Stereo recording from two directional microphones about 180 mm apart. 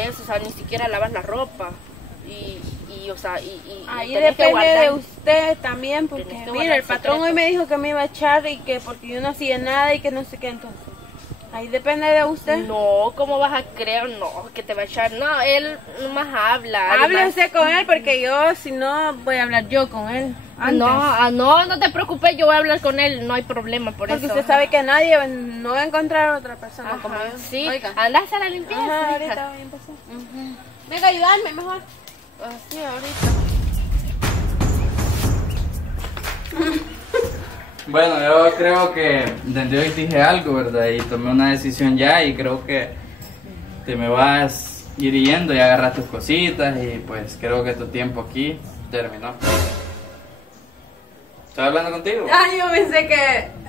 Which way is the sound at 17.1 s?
Centre (ahead or behind).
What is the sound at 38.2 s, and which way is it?
Speech, 5° right (ahead or behind).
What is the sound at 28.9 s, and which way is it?
Speech, 10° left (ahead or behind).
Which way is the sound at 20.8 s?
10° right (ahead or behind).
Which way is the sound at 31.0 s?
25° left (ahead or behind).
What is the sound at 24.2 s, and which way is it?
A woman's voice, 5° left (ahead or behind).